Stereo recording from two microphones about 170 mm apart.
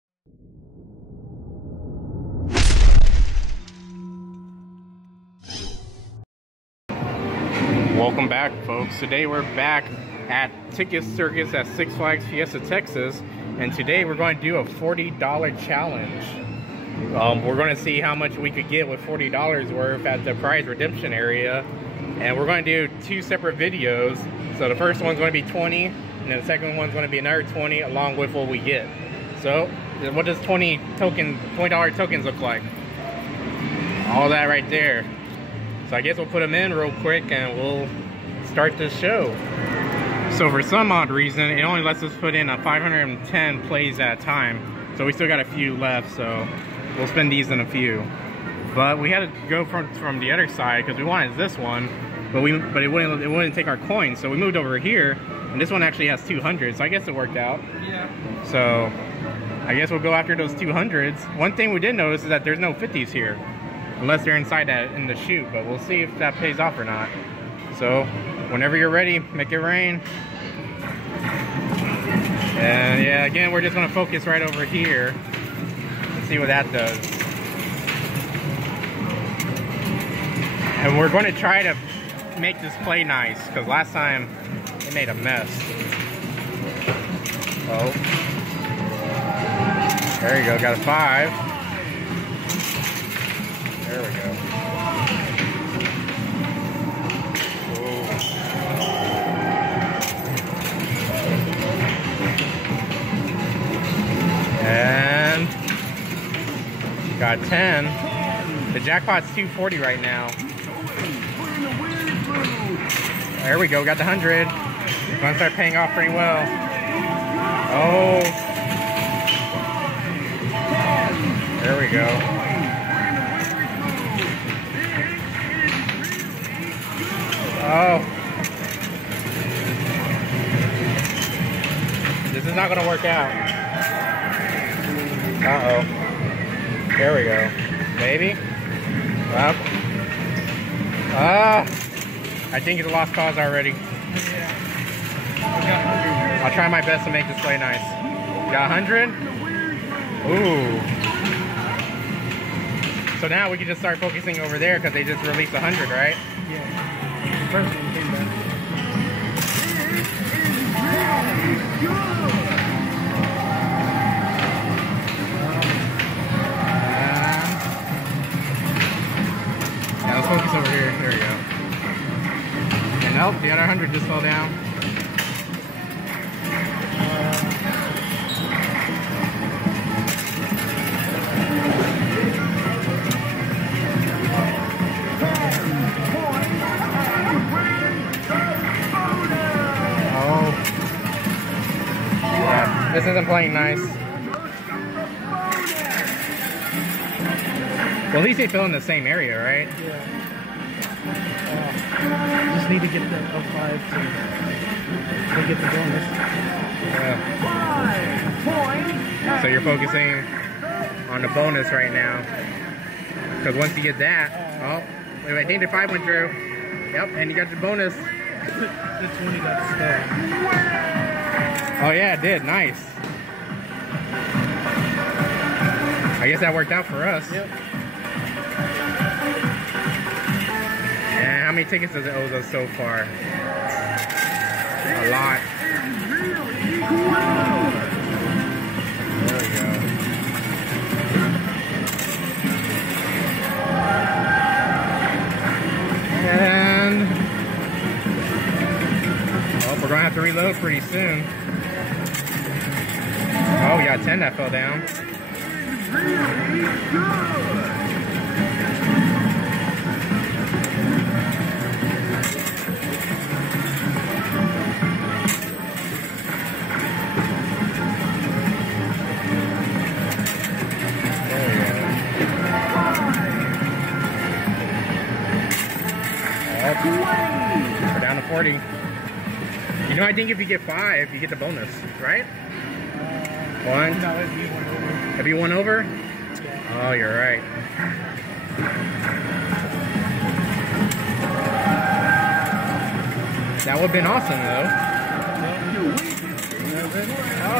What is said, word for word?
Welcome back, folks. Today we're back at Ticket Circus at Six Flags Fiesta, Texas, and today we're going to do a forty dollar challenge. Um, we're going to see how much we could get with forty dollars worth at the prize redemption area, and we're going to do two separate videos. So the first one's going to be twenty, and then the second one's going to be another twenty, along with what we get. So what does twenty token, twenty dollar tokens look like? All that right there. So I guess we'll put them in real quick and we'll start this show. So for some odd reason, it only lets us put in a five hundred ten plays at a time. So we still got a few left, so we'll spend these in a few. But we had to go from from the other side because we wanted this one, but we but it wouldn't it wouldn't take our coins. So we moved over here, and this one actually has two hundred. So I guess it worked out. Yeah. So I guess we'll go after those two hundreds. One thing we did notice is that there's no fifties here. Unless they're inside that in the chute, but we'll see if that pays off or not. So, whenever you're ready, make it rain. And yeah, again, we're just gonna focus right over here and see what that does. And we're going to try to make this play nice, because last time it made a mess. Oh, there you go, got a five. There we go. Whoa. And got ten. The jackpot's two forty right now. There we go, got the one hundred. It's gonna start paying off pretty well. Oh. There we go. Oh, this is not going to work out. Uh-oh. There we go. Maybe? Well. Ah, I think it's a lost cause already. I'll try my best to make this play nice. Got one hundred? Ooh. So now we can just start focusing over there because they just released one hundred, right? Yeah. First one came back. Yeah, let's focus over here. There we go. And nope, the other one hundred just fell down. This isn't playing nice. Well, at least they fell in the same area, right? Yeah. Uh, just need to get the L five to, to get the bonus. Yeah. So you're focusing on the bonus right now. Because once you get that, oh, wait, I think the five went through. Yep, and you got the bonus. The twenty got stuck. Oh yeah, it did. Nice. I guess that worked out for us. Yep. And how many tickets does it owe us so far? A lot. There we go. And well, we're gonna have to reload pretty soon. Oh, we got ten that fell down. We're down to forty. You know, I think if you get five, you get the bonus, right? One. No, it'd be one over. It'd be one over? Yeah. Oh, you're right. That would have been awesome, though.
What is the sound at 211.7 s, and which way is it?
Speech, 10° left (ahead or behind).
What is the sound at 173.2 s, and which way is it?
Vehicle, 20° left (ahead or behind).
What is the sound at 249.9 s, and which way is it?
Speech, 15° left (ahead or behind).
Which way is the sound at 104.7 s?
10° left (ahead or behind).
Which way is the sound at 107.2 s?
5° left (ahead or behind).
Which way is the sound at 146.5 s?
Centre (ahead or behind).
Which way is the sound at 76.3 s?
5° left (ahead or behind).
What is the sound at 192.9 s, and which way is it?
Speech, 5° left (ahead or behind).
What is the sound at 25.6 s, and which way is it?
Speech, 15° right (ahead or behind).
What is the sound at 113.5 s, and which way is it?
Speech, 10° left (ahead or behind).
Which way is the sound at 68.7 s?
Centre (ahead or behind).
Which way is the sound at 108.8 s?
5° left (ahead or behind).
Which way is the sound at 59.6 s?
Centre (ahead or behind).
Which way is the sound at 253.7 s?
15° left (ahead or behind).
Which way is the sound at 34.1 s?
Centre (ahead or behind).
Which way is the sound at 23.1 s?
Centre (ahead or behind).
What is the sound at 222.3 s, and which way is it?
Speech, 15° left (ahead or behind).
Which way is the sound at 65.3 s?
15° right (ahead or behind).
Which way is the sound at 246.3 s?
20° left (ahead or behind).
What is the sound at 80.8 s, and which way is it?
Speech, 5° left (ahead or behind).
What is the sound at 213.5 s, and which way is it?
Speech, 15° left (ahead or behind).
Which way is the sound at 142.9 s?
Centre (ahead or behind).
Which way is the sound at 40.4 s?
Centre (ahead or behind).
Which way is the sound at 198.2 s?
20° left (ahead or behind).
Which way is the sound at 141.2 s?
5° left (ahead or behind).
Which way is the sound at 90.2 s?
Centre (ahead or behind).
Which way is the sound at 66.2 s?
5° left (ahead or behind).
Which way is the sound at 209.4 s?
20° left (ahead or behind).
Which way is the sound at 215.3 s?
15° left (ahead or behind).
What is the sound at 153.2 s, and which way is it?
Speech, centre (ahead or behind).